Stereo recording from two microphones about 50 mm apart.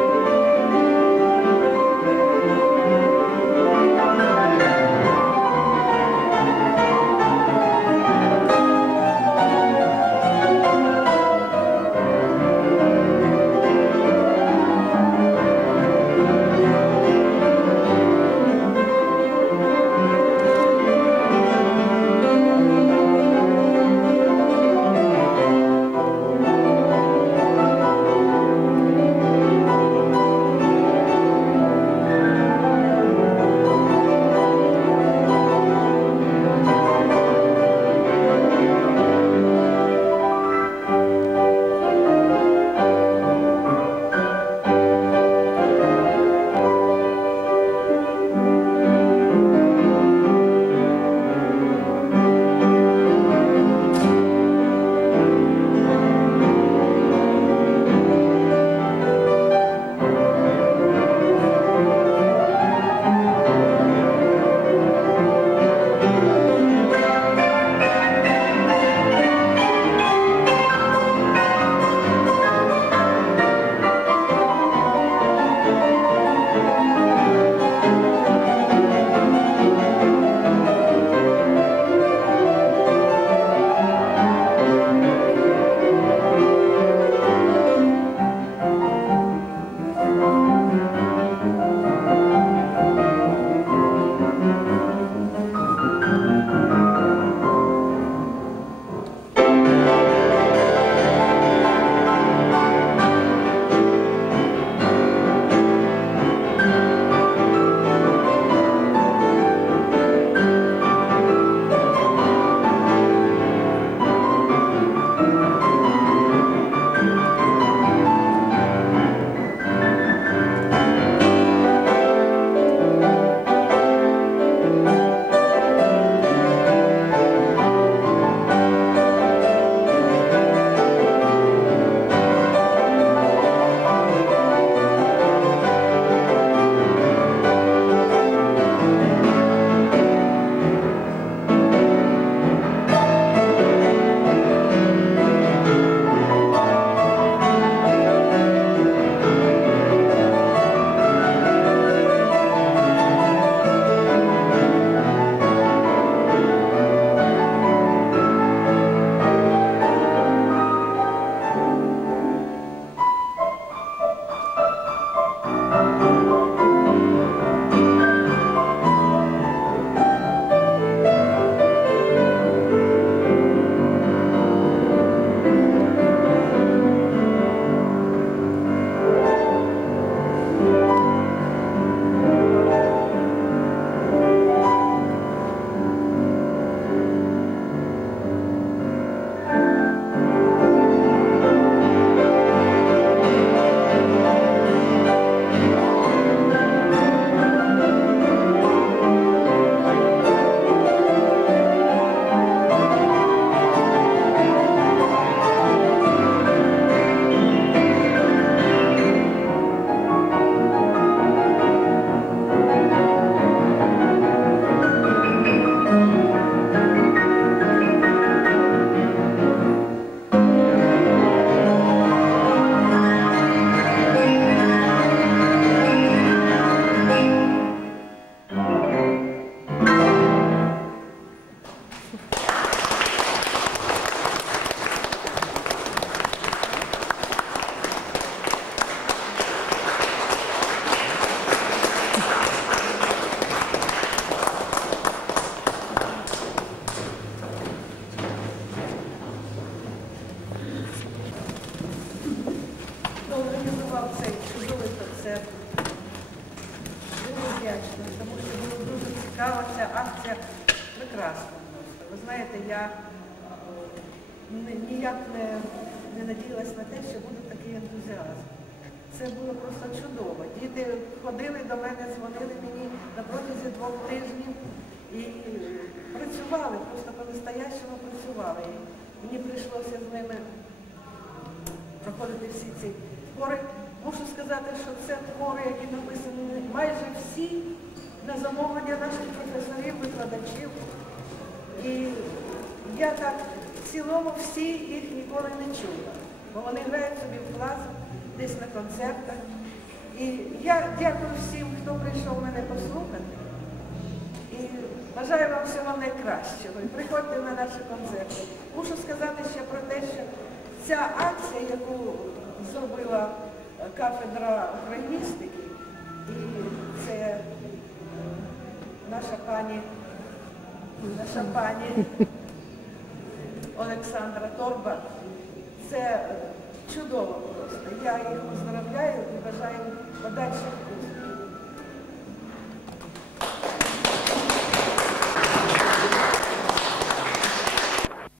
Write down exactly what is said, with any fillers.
Тому що було дуже цікаво, ця акція прекрасна. Ви знаєте, я ніяк не, не надіялась на те, що буде такий ентузіазм. Це було просто чудово. Діти ходили до мене, дзвонили мені на протязі двох тижнів і працювали, просто по-настоящему працювали. І мені прийшлося з ними проходити всі ці твори. Можу сказати, що це твори, які написані майже всі на замовлення наших професорів, викладачів. І я так в цілому всі їх ніколи не чула, бо вони грають собі в класах, десь на концертах. І я дякую всім, хто прийшов мене послухати. І бажаю вам всього найкращого. І приходьте на наші концерти. Мушу сказати ще про те, що ця акція, яку зробила кафедра україністики, і це наша пані, наша пані Олександра Торба, це чудово просто. Я їх поздравляю і бажаю подальших успіхів.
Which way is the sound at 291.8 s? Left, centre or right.
Left.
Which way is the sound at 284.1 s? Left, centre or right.
Left.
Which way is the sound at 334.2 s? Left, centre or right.
Left.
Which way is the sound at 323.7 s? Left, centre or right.
Left.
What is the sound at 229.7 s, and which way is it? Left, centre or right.
Music, left.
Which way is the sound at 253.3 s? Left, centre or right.
Left.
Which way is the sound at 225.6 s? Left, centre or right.
Left.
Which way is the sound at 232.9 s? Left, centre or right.
Left.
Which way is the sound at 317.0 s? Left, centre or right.
Left.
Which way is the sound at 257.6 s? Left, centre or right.
Left.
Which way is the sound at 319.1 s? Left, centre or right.
Left.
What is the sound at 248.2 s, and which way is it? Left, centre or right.
Music, left.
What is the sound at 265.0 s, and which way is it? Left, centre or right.
Speech, left.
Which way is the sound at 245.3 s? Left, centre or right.
Left.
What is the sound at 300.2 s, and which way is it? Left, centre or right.
Speech, left.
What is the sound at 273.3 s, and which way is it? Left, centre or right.
A woman's voice, left.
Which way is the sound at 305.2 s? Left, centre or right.
Left.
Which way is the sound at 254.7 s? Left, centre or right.
Left.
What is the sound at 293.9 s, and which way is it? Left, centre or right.
A man's voice, left.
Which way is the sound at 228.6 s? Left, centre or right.
Left.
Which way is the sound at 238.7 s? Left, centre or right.
Left.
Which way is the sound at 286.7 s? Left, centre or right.
Left.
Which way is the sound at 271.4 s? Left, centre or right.
Left.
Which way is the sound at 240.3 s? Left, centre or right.
Left.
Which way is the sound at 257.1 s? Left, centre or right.
Left.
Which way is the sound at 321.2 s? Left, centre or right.
Left.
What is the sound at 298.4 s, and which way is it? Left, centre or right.
Speech, left.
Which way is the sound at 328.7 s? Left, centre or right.
Left.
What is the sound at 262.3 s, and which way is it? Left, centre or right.
Speech, left.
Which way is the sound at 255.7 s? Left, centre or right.
Left.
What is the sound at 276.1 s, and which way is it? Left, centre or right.
A woman's voice, left.